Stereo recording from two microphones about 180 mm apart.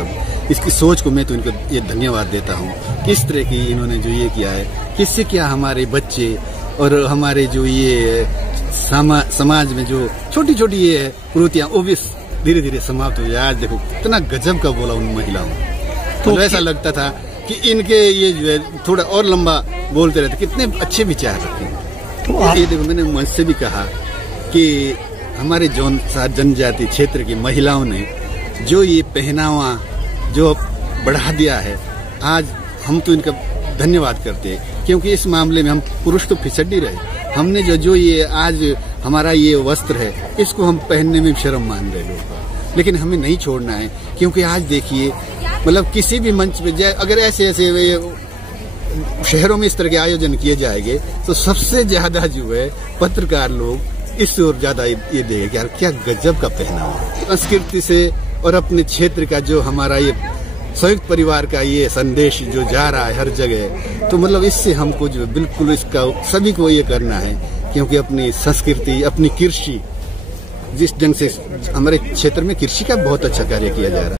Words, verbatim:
इसकी सोच को मैं तो इनको ये धन्यवाद देता हूँ। किस तरह की इन्होंने जो ये किया है, किससे क्या हमारे बच्चे और हमारे जो ये समा, समाज में जो छोटी छोटी ये कुरीतियाँ वो भी धीरे धीरे समाप्त हो जाए। आज देखो कितना गजब का बोला उन महिलाओं। तो ऐसा लगता था कि इनके ये जो है थोड़ा और लंबा बोलते रहते, कितने अच्छे विचार रखते हैं। तो ये देखो मैंने मंच से भी कहा कि हमारे जौन जनजाति क्षेत्र की महिलाओं ने जो ये पहनावा जो बढ़ा दिया है, आज हम तो इनका धन्यवाद करते हैं, क्योंकि इस मामले में हम पुरुष तो फिसड्डी रहे। हमने जो जो ये आज हमारा ये वस्त्र है, इसको हम पहनने में शर्म मान रहे लोग, लेकिन हमें नहीं छोड़ना है। क्योंकि आज देखिए मतलब किसी भी मंच पे जाए, अगर ऐसे ऐसे शहरों में इस तरह के आयोजन किए जाएंगे तो सबसे ज्यादा जो है पत्रकार लोग इससे और ज्यादा ये देखेंगे कि यार क्या गजब का पहनावा। संस्कृति से और अपने क्षेत्र का जो हमारा ये संयुक्त परिवार का ये संदेश जो जा रहा है हर जगह, तो मतलब इससे हमको जो बिल्कुल इसका सभी को ये करना है, क्योंकि अपनी संस्कृति, अपनी कृषि, जिस ढंग से हमारे क्षेत्र में कृषि का बहुत अच्छा कार्य किया जा रहा है।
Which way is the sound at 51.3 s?
30° right (ahead or behind).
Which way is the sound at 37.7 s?
30° right (ahead or behind).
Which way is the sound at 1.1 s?
30° right (ahead or behind).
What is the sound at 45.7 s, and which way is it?
Speech, 30° right (ahead or behind).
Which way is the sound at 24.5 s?
10° right (ahead or behind).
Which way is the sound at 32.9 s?
5° right (ahead or behind).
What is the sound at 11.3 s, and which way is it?
Speech, 5° right (ahead or behind).